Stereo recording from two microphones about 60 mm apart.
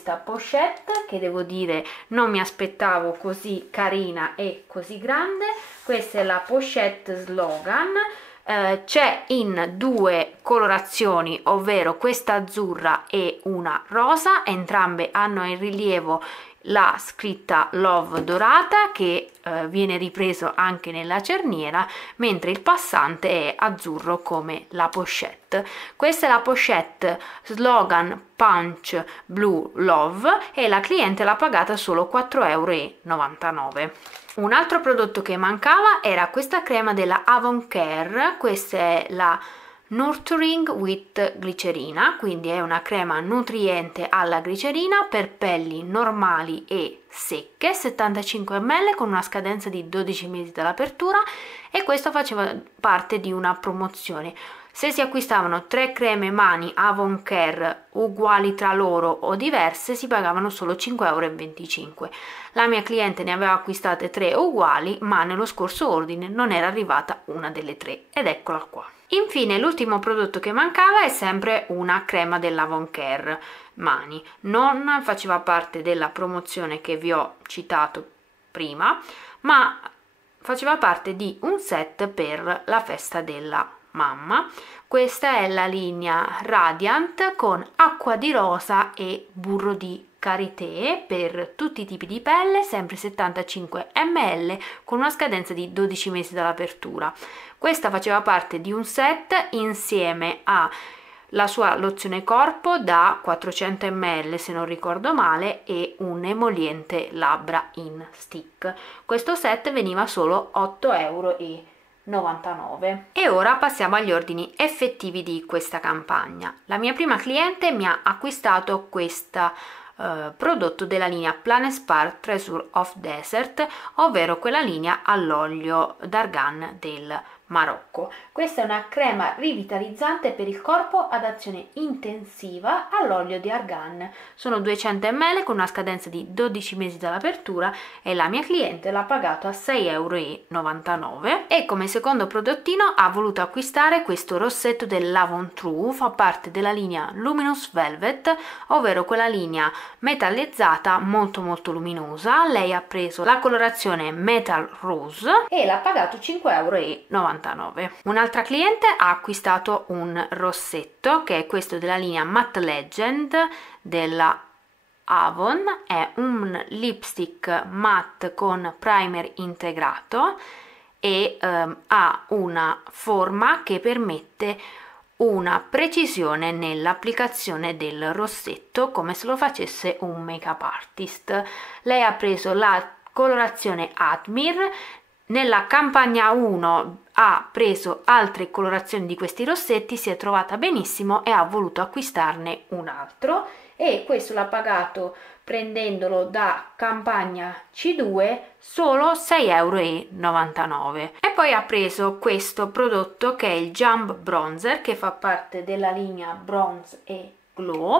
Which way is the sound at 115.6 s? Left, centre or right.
Centre.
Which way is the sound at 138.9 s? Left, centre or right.
Left.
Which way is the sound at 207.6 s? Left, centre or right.
Centre.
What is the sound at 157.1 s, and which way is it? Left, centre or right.
Speech, centre.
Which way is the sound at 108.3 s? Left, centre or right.
Centre.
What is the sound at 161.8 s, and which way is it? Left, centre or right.
A woman's voice, centre.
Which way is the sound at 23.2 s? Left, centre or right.
Centre.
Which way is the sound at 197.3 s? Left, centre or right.
Centre.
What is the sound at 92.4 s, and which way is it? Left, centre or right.
Speech, centre.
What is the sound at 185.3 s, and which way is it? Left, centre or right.
Speech, centre.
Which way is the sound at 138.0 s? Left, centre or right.
Centre.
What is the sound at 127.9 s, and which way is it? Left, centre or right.
A woman's voice, centre.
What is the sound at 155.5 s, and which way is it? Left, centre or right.
Speech, centre.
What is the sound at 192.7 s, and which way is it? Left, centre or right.
Speech, centre.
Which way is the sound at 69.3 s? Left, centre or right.
Centre.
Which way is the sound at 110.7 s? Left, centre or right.
Centre.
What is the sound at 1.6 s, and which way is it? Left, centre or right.
A woman's voice, centre.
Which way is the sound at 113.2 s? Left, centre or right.
Centre.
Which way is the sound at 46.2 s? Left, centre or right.
Centre.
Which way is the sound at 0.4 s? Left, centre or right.
Left.